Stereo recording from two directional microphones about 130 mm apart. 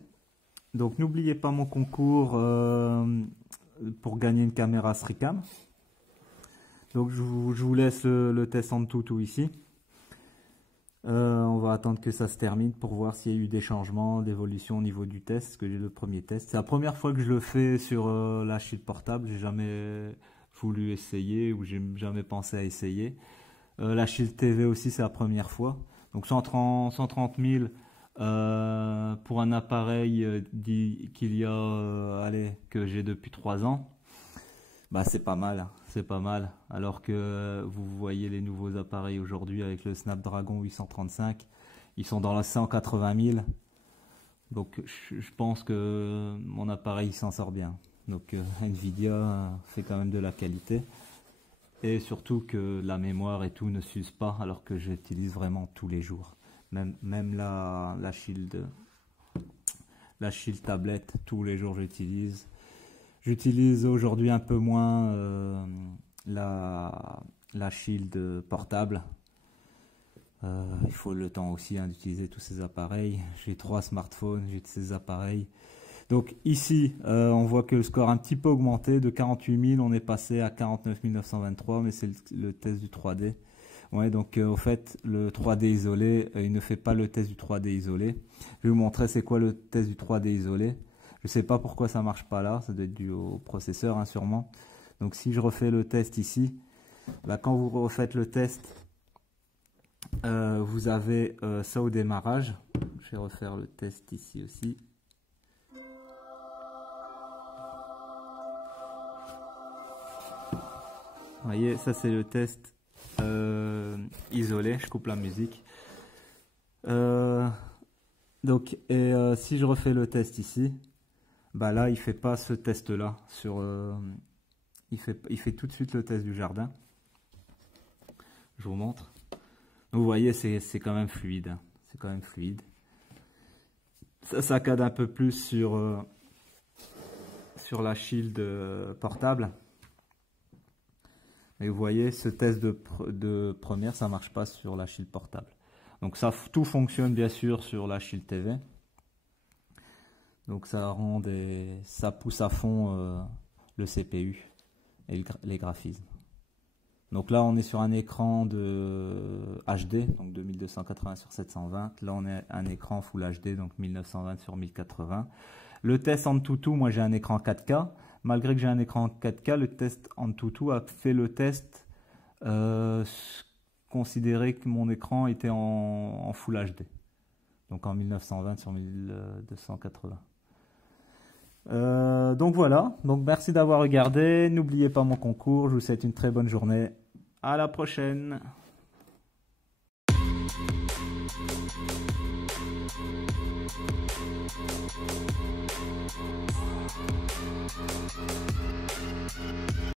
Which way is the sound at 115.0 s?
10° left (ahead or behind).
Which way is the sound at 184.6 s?
30° left (ahead or behind).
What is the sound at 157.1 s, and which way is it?
Speech, 45° left (ahead or behind).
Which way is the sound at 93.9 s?
30° left (ahead or behind).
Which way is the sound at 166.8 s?
15° left (ahead or behind).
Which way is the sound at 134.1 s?
15° left (ahead or behind).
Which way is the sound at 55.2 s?
50° left (ahead or behind).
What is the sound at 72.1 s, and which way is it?
Speech, 60° left (ahead or behind).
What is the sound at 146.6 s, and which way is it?
Speech, 20° left (ahead or behind).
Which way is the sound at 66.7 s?
25° left (ahead or behind).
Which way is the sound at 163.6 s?
5° left (ahead or behind).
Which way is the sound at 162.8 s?
30° left (ahead or behind).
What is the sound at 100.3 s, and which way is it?
Speech, 20° left (ahead or behind).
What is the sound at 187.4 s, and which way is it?
A man's voice, 15° left (ahead or behind).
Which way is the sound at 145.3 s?
Centre (ahead or behind).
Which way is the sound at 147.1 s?
Centre (ahead or behind).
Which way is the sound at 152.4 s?
40° left (ahead or behind).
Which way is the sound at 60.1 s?
25° left (ahead or behind).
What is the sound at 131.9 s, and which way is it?
Speech, 25° left (ahead or behind).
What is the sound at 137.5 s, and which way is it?
Speech, 15° left (ahead or behind).